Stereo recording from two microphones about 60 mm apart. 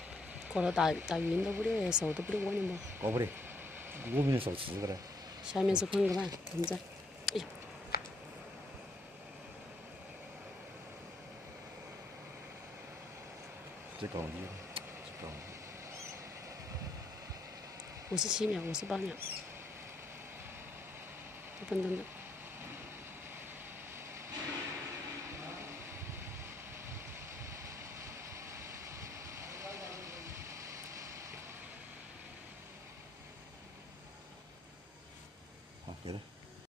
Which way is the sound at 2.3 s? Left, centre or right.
Right.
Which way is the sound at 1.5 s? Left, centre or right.
Right.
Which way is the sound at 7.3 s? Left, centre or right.
Centre.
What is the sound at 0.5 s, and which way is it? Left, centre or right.
Speech, centre.